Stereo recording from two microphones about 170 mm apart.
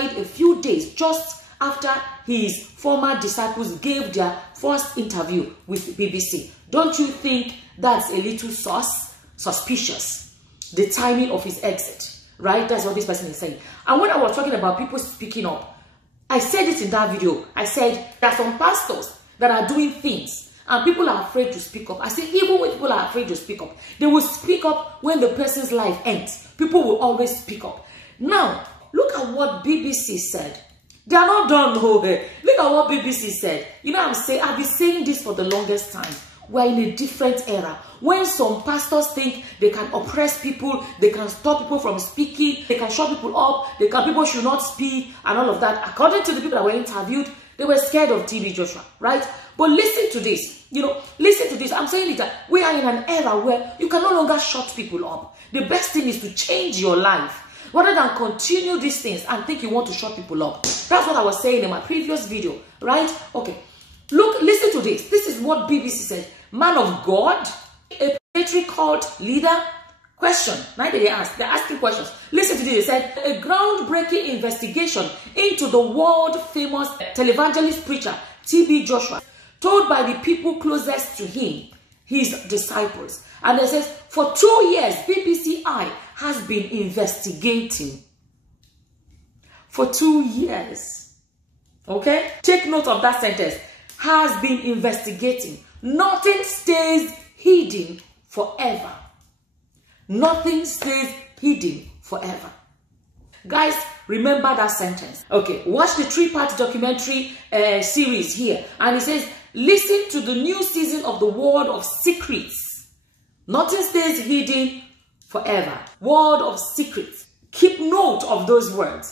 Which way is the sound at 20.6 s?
20° right (ahead or behind).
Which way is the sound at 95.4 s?
15° right (ahead or behind).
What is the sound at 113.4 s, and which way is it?
A woman's voice, 20° right (ahead or behind).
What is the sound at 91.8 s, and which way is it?
A woman's voice, 15° right (ahead or behind).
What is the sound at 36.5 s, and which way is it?
A woman's voice, 20° right (ahead or behind).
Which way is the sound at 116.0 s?
15° right (ahead or behind).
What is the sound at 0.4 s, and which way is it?
Music, 15° right (ahead or behind).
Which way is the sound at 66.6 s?
15° right (ahead or behind).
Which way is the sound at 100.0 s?
15° right (ahead or behind).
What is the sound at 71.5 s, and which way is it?
A woman's voice, 15° right (ahead or behind).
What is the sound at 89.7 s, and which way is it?
A woman's voice, 20° right (ahead or behind).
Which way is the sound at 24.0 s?
20° right (ahead or behind).